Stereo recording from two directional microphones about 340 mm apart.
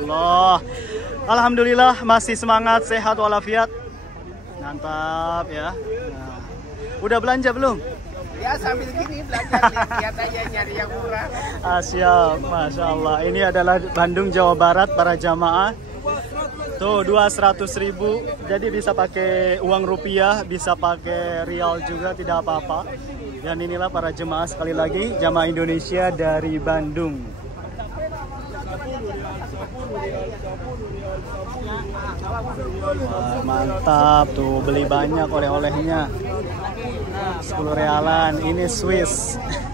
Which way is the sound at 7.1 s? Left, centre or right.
Centre.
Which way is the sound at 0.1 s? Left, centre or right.
Centre.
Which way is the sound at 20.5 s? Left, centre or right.
Centre.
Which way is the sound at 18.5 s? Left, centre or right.
Right.